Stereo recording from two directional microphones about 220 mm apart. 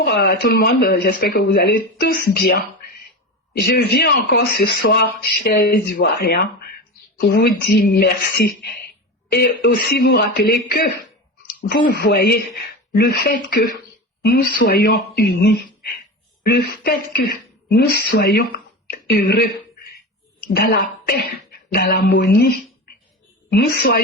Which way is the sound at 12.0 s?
50° left (ahead or behind).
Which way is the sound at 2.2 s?
45° left (ahead or behind).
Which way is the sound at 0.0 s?
45° left (ahead or behind).